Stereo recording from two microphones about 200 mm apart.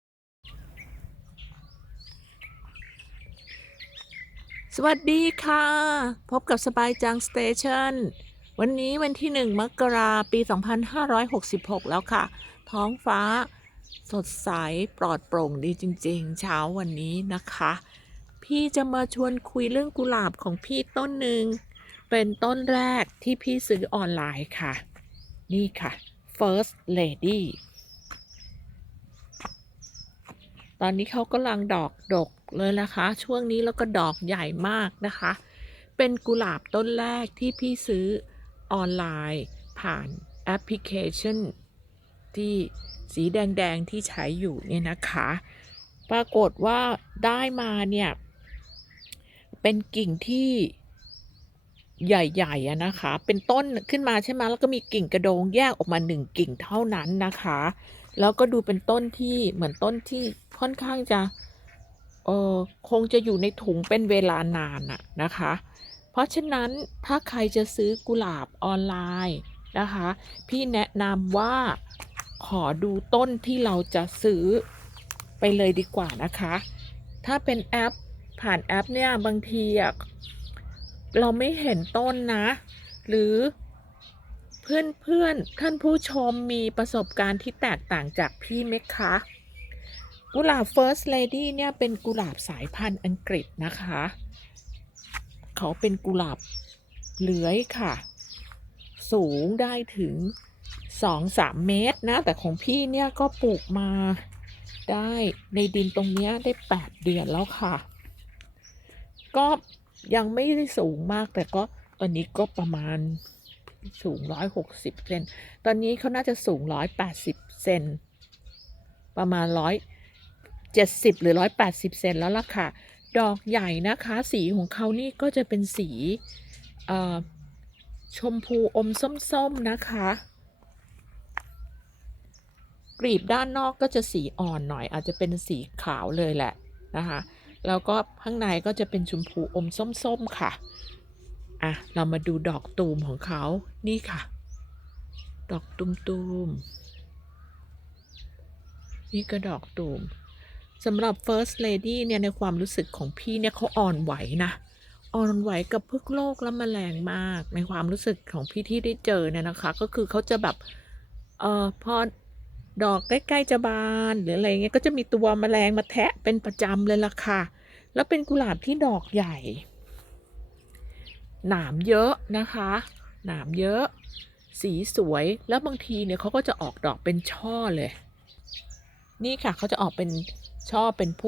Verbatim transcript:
สวัสดีค่ะพบกับสบายจังสเตชันวันนี้วันที่หนึ่งมกราคมปีสองพันห้าร้อยหกสิบหกแล้วค่ะท้องฟ้าสดใสปลอดโปร่งดีจริงๆเช้าวันนี้นะคะพี่จะมาชวนคุยเรื่องกุหลาบของพี่ต้นหนึ่งเป็นต้นแรกที่พี่ซื้อออนไลน์ค่ะนี่ค่ะ First Lady ตอนนี้เขากำลังดอกดกเลยนะคะช่วงนี้แล้วก็ดอกใหญ่มากนะคะเป็นกุหลาบต้นแรกที่พี่ซื้อออนไลน์ผ่านแอปพลิเคชันที่สีแดงๆที่ใช้อยู่เนี่ยนะคะปรากฏว่าได้มาเนี่ยเป็นกิ่งที่ใหญ่ๆอะนะคะเป็นต้นขึ้นมาใช่ไหมแล้วก็มีกิ่งกระโดงแยกออกมาหนึ่งกิ่งเท่านั้นนะคะแล้วก็ดูเป็นต้นที่เหมือนต้นที่ค่อนข้างจะเออคงจะอยู่ในถุงเป็นเวลานานอะนะคะเพราะฉะนั้นถ้าใครจะซื้อกุหลาบออนไลน์นะคะพี่แนะนำว่าขอดูต้นที่เราจะซื้อไปเลยดีกว่านะคะถ้าเป็นแอปผ่านแอปเนี่ยบางทีอะเราไม่เห็นต้นนะหรือเพื่อนๆท่านผู้ชมมีประสบการณ์ที่แตกต่างจากพี่ไหมคะกุหลาบ First Lady เนี่ยเป็นกุหลาบสายพันธุ์อังกฤษนะคะเขาเป็นกุหลาบเลื้อยค่ะสูงได้ถึง สองถึงสาม เมตรนะแต่ของพี่เนี่ยก็ปลูกมาได้ในดินตรงนี้ได้แปดเดือนแล้วค่ะก็ยังไม่ได้สูงมากแต่ก็ตอนนี้ก็ประมาณสูงหนึ่งร้อยหกสิบเซนตอนนี้เขาน่าจะสูงหนึ่งร้อยแปดสิบเซนประมาณหนึ่งร้อยเจ็ดสิบหรือหนึ่งร้อยแปดสิบเซนแล้วล่ะค่ะดอกใหญ่นะคะสีของเขานี่ก็จะเป็นสีชมพูอมส้มๆนะคะกลีบด้านนอกก็จะสีอ่อนหน่อยอาจจะเป็นสีขาวเลยแหละนะคะแล้วก็ข้างในก็จะเป็นชมพูอมส้มๆค่ะอ่ะเรามาดูดอกตูมของเขานี่ค่ะดอกตูมๆนี่ก็ดอกตูมสำหรับ First Lady เนี่ยในความรู้สึกของพี่เนี่ยเขาอ่อนไหวนะอ่อนไหวกับพวกโรคและแมลงมากในความรู้สึกของพี่ที่ได้เจอเนี่ยนะคะก็คือเขาจะแบบเอ่อพอดอกใกล้ๆจะบานหรืออะไรเงี้ยก็จะมีตัวแมลงมาแทะเป็นประจำเลยล่ะค่ะแล้วเป็นกุหลาบที่ดอกใหญ่หนามเยอะนะคะหนามเยอะสีสวยแล้วบางทีเนี่ยเขาก็จะออกดอกเป็นช่อเลยนี่ค่ะเขาจะออกเป็นช่อเป็นพุ่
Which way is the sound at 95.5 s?
10° left (ahead or behind).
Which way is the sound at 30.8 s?
5° left (ahead or behind).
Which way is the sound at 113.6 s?
10° left (ahead or behind).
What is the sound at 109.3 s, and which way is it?
Speech, 10° left (ahead or behind).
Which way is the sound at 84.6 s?
Centre (ahead or behind).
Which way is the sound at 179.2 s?
Centre (ahead or behind).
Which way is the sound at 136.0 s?
5° left (ahead or behind).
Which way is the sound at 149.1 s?
Centre (ahead or behind).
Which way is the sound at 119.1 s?
10° left (ahead or behind).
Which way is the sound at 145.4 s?
Centre (ahead or behind).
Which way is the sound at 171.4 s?
10° right (ahead or behind).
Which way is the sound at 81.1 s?
10° left (ahead or behind).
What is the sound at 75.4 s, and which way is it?
A woman's voice, 5° left (ahead or behind).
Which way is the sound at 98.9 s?
10° left (ahead or behind).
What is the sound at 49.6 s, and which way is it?
Speech, centre (ahead or behind).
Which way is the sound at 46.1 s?
5° left (ahead or behind).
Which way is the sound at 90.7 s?
15° left (ahead or behind).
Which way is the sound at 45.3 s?
Centre (ahead or behind).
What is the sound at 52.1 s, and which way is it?
Speech, centre (ahead or behind).